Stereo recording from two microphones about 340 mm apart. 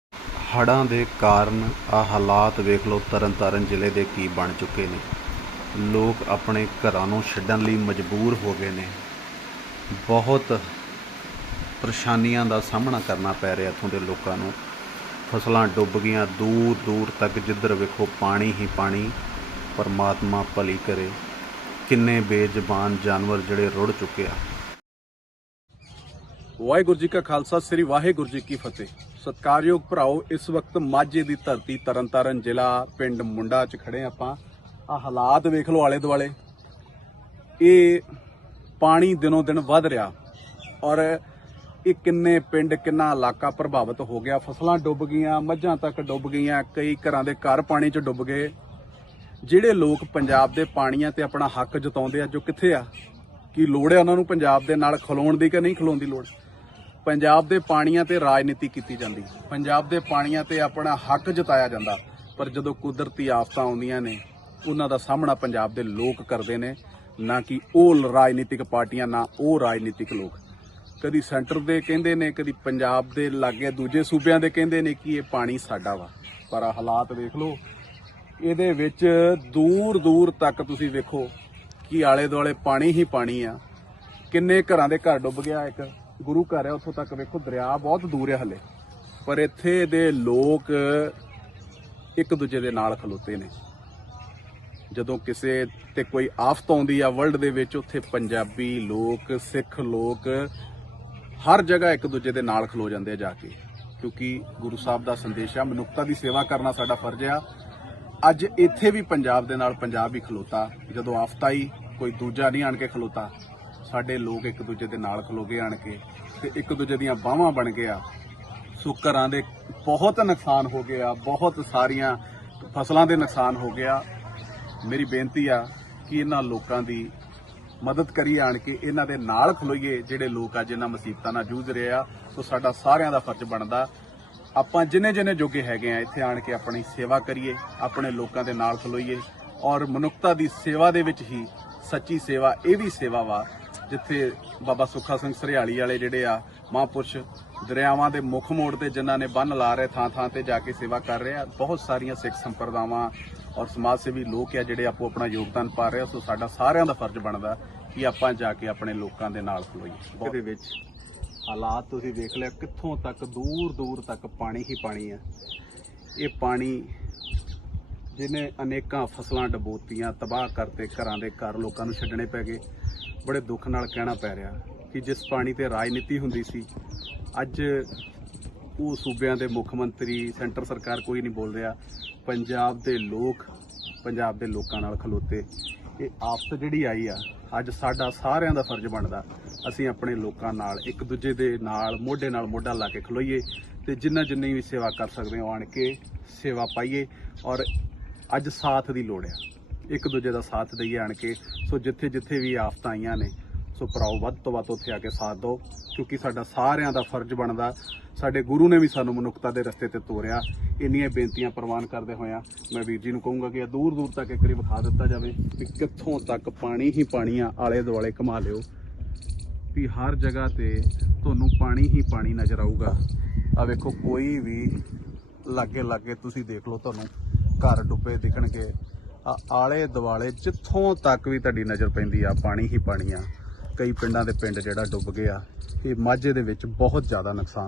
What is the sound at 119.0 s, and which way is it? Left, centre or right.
A man's voice, centre.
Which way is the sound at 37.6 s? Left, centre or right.
Centre.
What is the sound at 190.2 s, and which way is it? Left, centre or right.
Speech, centre.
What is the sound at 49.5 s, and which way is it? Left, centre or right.
Speech, centre.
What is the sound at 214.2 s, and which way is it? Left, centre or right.
Speech, centre.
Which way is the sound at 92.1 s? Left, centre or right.
Centre.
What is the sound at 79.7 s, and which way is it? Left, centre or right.
Speech, centre.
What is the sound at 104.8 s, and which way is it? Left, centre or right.
Speech, centre.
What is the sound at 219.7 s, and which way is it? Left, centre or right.
A man's voice, centre.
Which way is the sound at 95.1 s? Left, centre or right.
Centre.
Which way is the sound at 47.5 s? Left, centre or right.
Centre.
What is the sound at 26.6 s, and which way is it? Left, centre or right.
Speech, centre.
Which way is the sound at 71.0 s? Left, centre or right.
Centre.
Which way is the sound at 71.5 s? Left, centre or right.
Centre.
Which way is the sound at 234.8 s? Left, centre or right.
Centre.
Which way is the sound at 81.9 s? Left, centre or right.
Centre.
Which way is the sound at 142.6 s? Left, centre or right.
Centre.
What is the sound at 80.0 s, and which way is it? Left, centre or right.
Speech, centre.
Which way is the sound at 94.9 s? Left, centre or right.
Centre.